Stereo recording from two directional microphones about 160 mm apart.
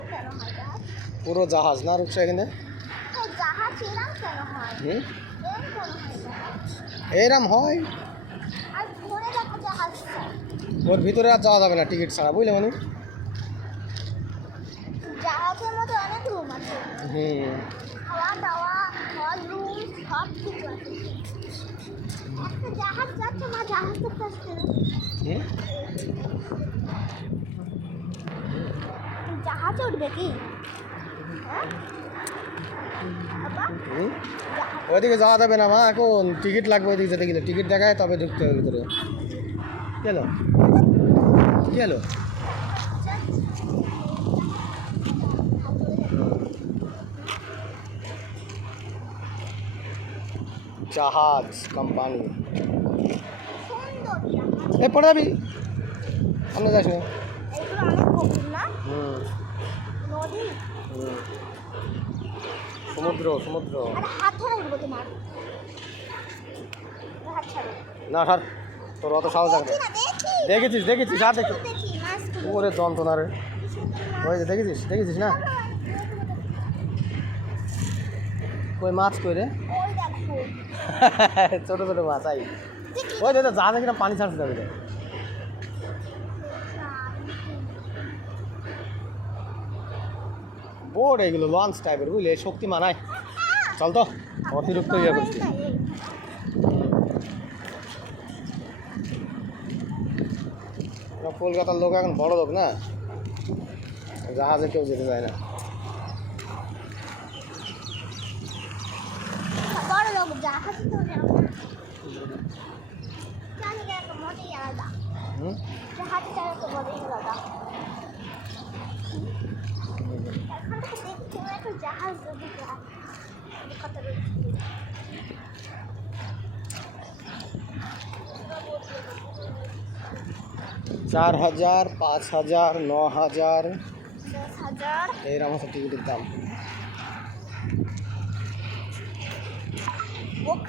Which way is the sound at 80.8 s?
40° left (ahead or behind).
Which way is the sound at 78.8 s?
30° left (ahead or behind).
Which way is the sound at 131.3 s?
55° left (ahead or behind).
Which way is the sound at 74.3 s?
25° left (ahead or behind).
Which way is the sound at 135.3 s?
90° left.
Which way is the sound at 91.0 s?
55° left (ahead or behind).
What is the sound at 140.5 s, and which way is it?
Speech, 30° right (ahead or behind).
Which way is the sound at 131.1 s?
35° left (ahead or behind).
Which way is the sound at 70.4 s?
40° left (ahead or behind).